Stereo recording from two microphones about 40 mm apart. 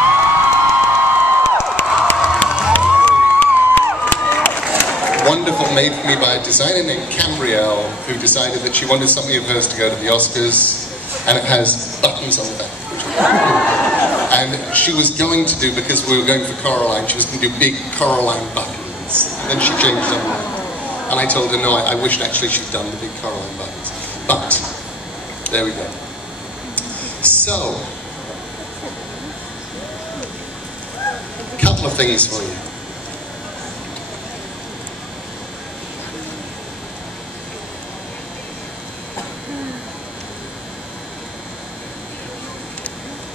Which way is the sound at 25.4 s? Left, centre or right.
Left.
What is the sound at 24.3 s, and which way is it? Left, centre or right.
A man's voice, left.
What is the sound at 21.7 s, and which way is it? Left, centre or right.
A man's voice, left.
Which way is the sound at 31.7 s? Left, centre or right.
Left.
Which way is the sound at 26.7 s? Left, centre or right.
Left.